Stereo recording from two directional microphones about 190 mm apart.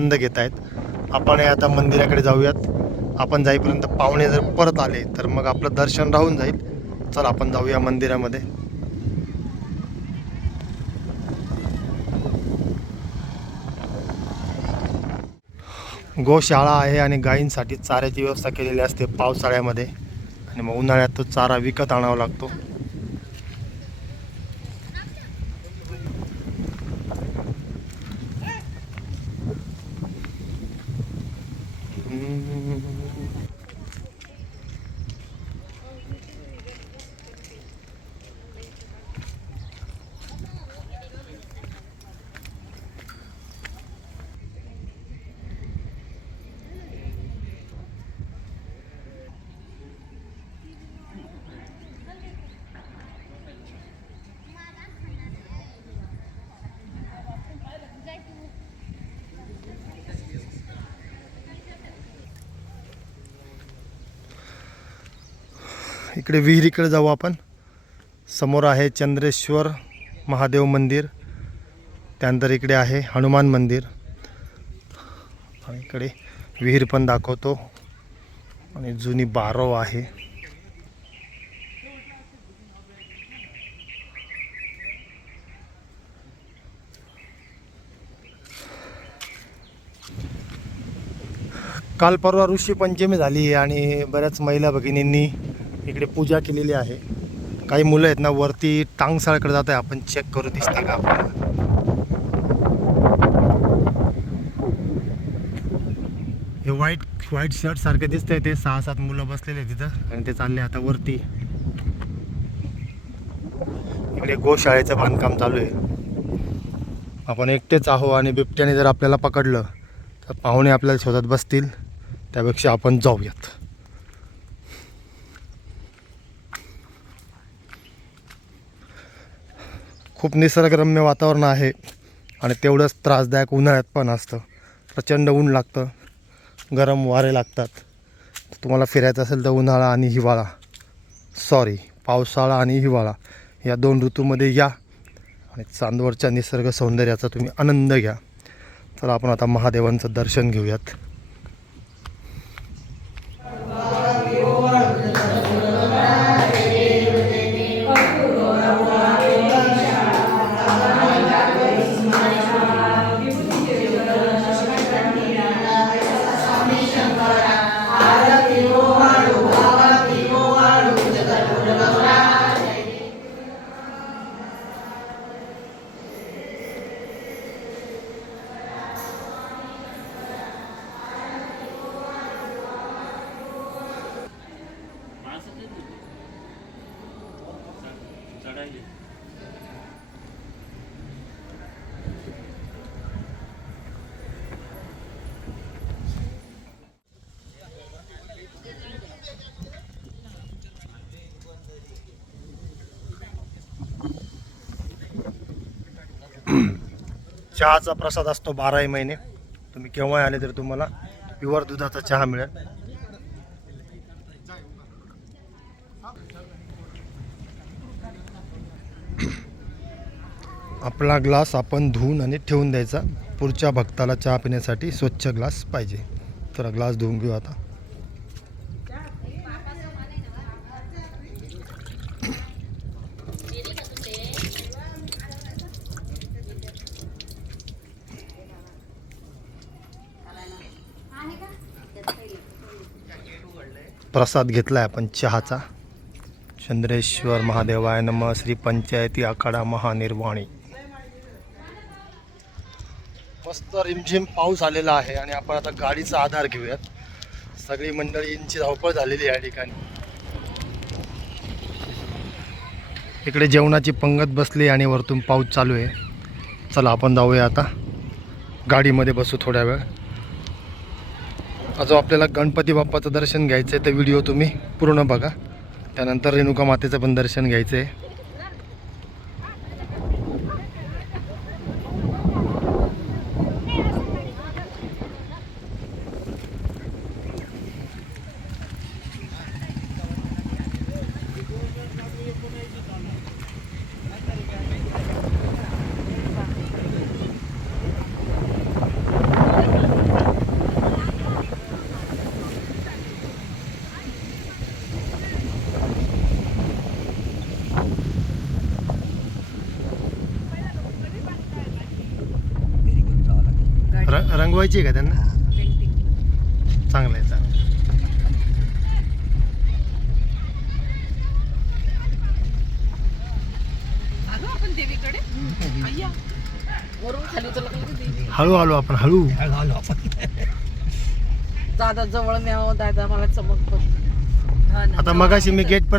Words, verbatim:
बंद घेत आहेत। आपण आता मंदिराकडे जाऊयात। आपण जाईपर्यंत पाहुणे जर परत आले तर मग आपलं दर्शन राहून जाईल। चल आपण जाऊया मंदिरामध्ये। गोशाळा आहे आणि गायींसाठी चाऱ्याची व्यवस्था केलेली असते पावसाळ्यामध्ये, आणि मग उन्हाळ्यात तो चारा विकत आणावा लागतो। इकडे विहिरीकडे जाऊ आपण। समोर आहे चंद्रेश्वर महादेव मंदिर, त्यानंतर इकडे आहे हनुमान मंदिर, आणि इकडे विहीर पण दाखवतो, आणि जुनी बारव आहे। काल परवा ऋषी पंचमी झाली आणि बऱ्याच महिला भगिनींनी इकडे पूजा केलेली आहे। काही मुलं आहेत ना वरती टांगसाळकडे जात आहे, आपण चेक करू दिसते का आपल्याला। हे व्हाईट व्हाईट शर्ट सारखे दिसतंय, ते सहा सात मुलं बसलेले तिथं आणि ते चालले आता वरती। इकडे गोशाळेचं बांधकाम चालू आहे। आपण एकटेच आहो आणि बिबट्याने जर आपल्याला पकडलं तर पाहुणे आपल्याला शोधत बसतील, त्यापेक्षा आपण जाऊयात। खूप निसर्गरम्य वातावरण आहे आणि तेवढंच त्रासदायक उन्हाळ्यात पण असतं। प्रचंड ऊन लागतं, गरम वारे लागतात। तुम्हाला फिरायचं असेल तर उन्हाळा आणि हिवाळा सॉरी पावसाळा आणि हिवाळा या दोन ऋतूमध्ये या आणि चांदवडच्या निसर्ग सौंदर्याचा तुम्ही आनंद घ्या। तर आपण आता महादेवांचं दर्शन घेऊयात। चढ़ाइए। चहाचा प्रसाद असतो बाराही महिने, तुम्ही केव्हा आले तर तुम्हाला प्युअर दुधाचा चहा मिळेल। आपला ग्लास आपण धुवून आणि ठेवून द्यायचा, पुढच्या भक्ताला चहा पिण्यासाठी स्वच्छ ग्लास पाहिजे। तर ग्लास धुवून घेऊ आता। प्रसाद घेतलाय आपण चहाचा। चंद्रेश्वर महादेवाय नमः, श्री पंचायती आखाडा महानिर्वाणी। मस्त रिमझिम पाऊस आलेला आहे आणि आपण आता गाडीचा आधार घेऊयात। सगळी मंडळींची धावपळ झालेली आहे या ठिकाणी। इकडे जेवणाची पंगत बसली आणि वरतून पाऊस चालू आहे। चला आपण जाऊया आता गाडीमध्ये, बसू थोड्या वेळ। अजून आपल्याला गणपती बाप्पाचं दर्शन घ्यायचं आहे तर व्हिडिओ तुम्ही पूर्ण बघा। त्यानंतर रेणुका मातेचं पण दर्शन घ्यायचं आहे। रंगवायची आहे का त्यांना? चांगलं आहे, चांगलं। हळूहळू आपण हळू हळू आपण दादा जवळ न्यावं, दादा मला चमक। आता मगाशी मी गेट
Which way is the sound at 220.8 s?
5° left (ahead or behind).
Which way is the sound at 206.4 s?
10° right (ahead or behind).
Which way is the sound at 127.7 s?
Centre (ahead or behind).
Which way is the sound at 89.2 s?
5° left (ahead or behind).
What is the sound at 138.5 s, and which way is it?
A man's voice, 10° left (ahead or behind).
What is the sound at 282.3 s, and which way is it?
Wind noise, centre (ahead or behind).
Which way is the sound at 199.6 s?
40° right (ahead or behind).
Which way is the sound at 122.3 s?
35° left (ahead or behind).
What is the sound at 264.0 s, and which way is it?
A man's voice, 10° left (ahead or behind).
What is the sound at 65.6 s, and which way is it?
Speech, 10° left (ahead or behind).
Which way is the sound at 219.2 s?
Centre (ahead or behind).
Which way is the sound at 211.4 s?
5° right (ahead or behind).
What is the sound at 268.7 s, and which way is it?
A man's voice, 10° left (ahead or behind).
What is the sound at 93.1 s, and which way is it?
Speech, 10° right (ahead or behind).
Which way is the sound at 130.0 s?
Centre (ahead or behind).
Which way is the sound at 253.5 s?
Centre (ahead or behind).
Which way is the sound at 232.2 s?
15° left (ahead or behind).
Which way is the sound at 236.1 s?
10° left (ahead or behind).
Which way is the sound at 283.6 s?
10° right (ahead or behind).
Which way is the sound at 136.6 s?
Centre (ahead or behind).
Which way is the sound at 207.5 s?
Centre (ahead or behind).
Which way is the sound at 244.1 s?
Centre (ahead or behind).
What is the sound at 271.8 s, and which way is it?
A man's voice, 10° left (ahead or behind).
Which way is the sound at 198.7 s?
40° right (ahead or behind).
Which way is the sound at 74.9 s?
5° right (ahead or behind).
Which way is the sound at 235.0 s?
10° left (ahead or behind).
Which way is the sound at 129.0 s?
Centre (ahead or behind).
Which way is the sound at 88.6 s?
20° left (ahead or behind).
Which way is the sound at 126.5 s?
5° right (ahead or behind).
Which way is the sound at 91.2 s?
10° left (ahead or behind).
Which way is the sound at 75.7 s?
Centre (ahead or behind).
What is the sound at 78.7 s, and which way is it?
Speech, 5° left (ahead or behind).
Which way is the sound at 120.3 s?
30° left (ahead or behind).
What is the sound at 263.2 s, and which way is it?
Speech, 10° left (ahead or behind).